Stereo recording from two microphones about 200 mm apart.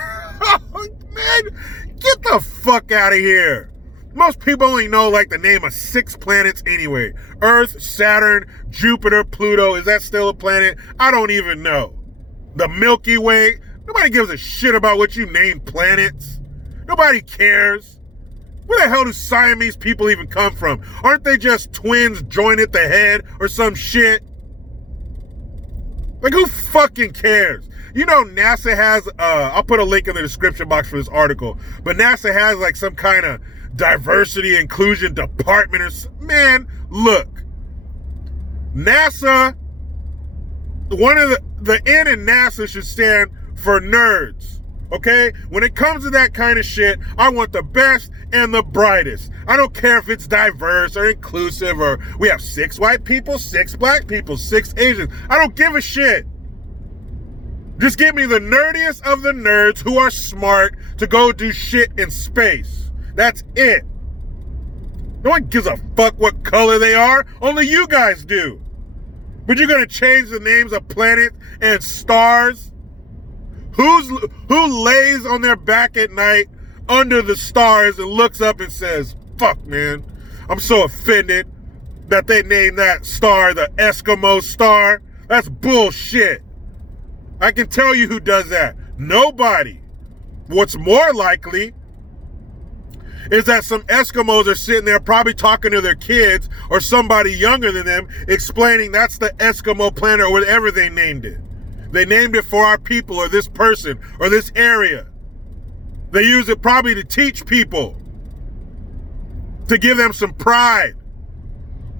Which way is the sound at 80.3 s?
25° right (ahead or behind).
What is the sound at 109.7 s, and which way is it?
Speech, 20° right (ahead or behind).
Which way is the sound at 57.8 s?
20° right (ahead or behind).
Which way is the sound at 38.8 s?
20° right (ahead or behind).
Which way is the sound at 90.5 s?
25° right (ahead or behind).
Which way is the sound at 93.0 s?
20° right (ahead or behind).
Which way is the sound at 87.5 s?
20° right (ahead or behind).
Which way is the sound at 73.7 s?
20° right (ahead or behind).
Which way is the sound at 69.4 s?
20° right (ahead or behind).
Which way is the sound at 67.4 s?
25° right (ahead or behind).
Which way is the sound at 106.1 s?
20° right (ahead or behind).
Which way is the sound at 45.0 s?
15° right (ahead or behind).